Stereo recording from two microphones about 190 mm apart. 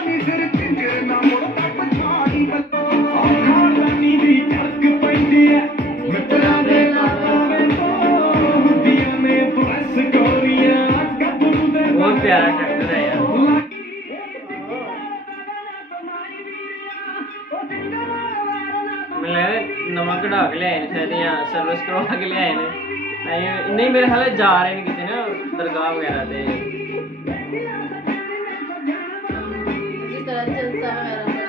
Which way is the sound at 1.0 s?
55° left (ahead or behind).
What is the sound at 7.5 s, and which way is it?
Music, 55° left (ahead or behind).